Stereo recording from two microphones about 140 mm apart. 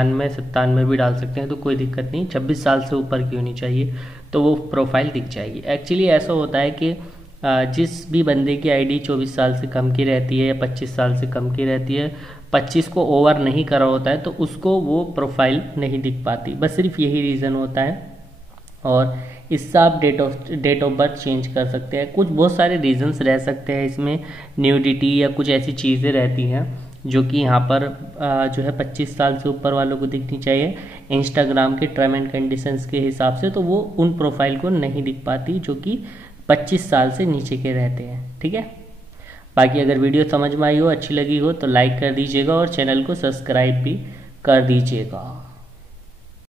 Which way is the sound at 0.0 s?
Centre (ahead or behind).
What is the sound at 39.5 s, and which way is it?
Speech, 10° right (ahead or behind).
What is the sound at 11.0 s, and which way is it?
A man's voice, 10° left (ahead or behind).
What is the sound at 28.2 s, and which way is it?
Speech, 15° right (ahead or behind).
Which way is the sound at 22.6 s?
5° right (ahead or behind).